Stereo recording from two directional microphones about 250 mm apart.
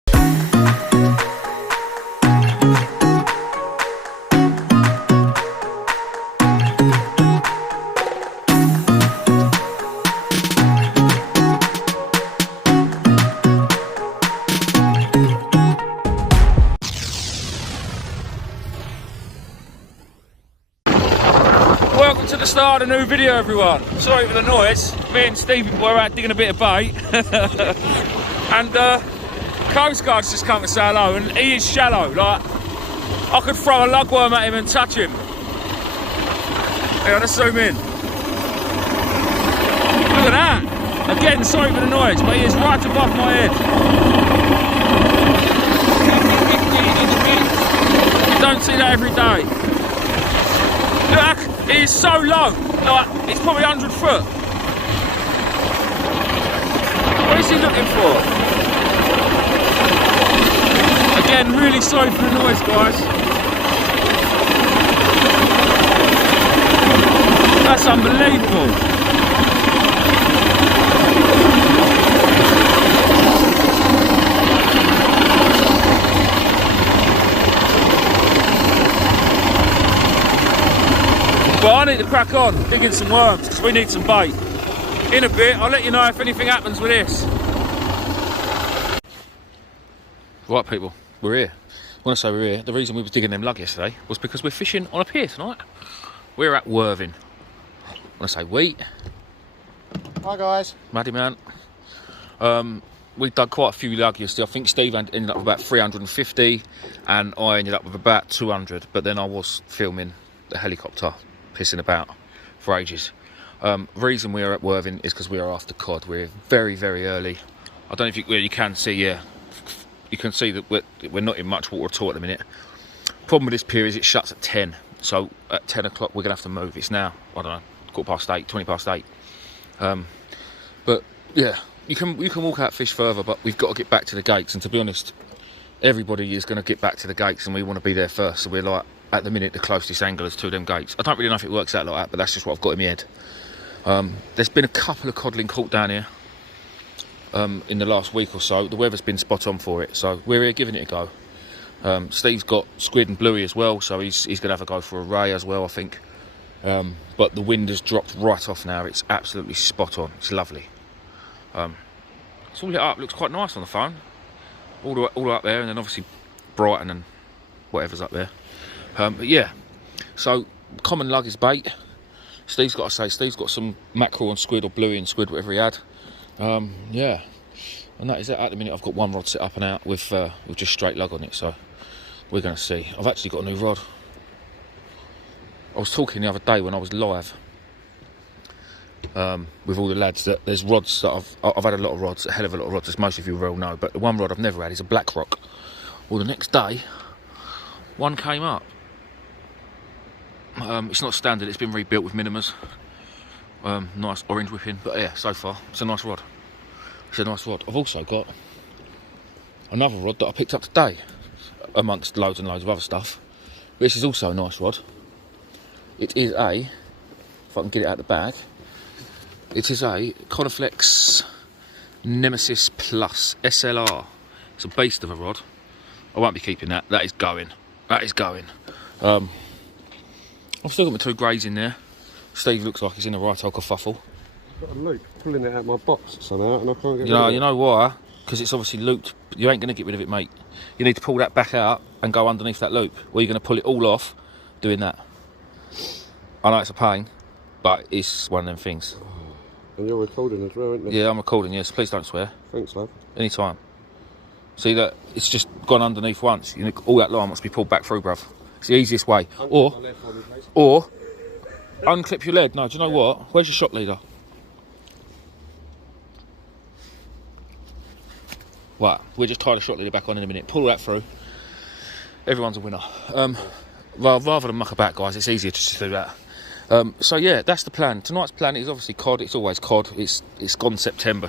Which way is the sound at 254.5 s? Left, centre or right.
Centre.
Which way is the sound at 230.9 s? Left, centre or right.
Centre.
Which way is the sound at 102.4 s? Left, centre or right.
Centre.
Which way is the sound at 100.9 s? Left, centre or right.
Centre.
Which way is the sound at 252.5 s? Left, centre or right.
Right.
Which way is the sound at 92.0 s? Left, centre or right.
Right.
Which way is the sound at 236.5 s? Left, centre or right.
Right.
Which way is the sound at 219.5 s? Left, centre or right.
Centre.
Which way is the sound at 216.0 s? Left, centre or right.
Right.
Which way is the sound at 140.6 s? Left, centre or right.
Centre.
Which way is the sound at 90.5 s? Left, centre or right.
Centre.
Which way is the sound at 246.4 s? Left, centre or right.
Centre.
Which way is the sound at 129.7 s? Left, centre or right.
Centre.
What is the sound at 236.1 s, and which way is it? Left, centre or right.
Speech, right.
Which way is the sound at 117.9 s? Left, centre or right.
Centre.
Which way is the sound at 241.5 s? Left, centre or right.
Centre.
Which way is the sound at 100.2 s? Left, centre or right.
Right.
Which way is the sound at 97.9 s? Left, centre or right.
Right.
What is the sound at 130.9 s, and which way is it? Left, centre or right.
Speech, centre.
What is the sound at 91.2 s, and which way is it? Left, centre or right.
Speech, centre.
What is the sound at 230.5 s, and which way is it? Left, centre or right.
Speech, right.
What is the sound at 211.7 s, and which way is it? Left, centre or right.
Speech, right.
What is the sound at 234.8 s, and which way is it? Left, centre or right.
Speech, right.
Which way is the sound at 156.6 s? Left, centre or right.
Right.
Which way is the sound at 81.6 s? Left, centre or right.
Centre.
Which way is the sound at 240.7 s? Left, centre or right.
Centre.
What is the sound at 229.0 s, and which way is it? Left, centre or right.
Speech, right.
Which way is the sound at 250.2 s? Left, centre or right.
Right.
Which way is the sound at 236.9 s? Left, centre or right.
Right.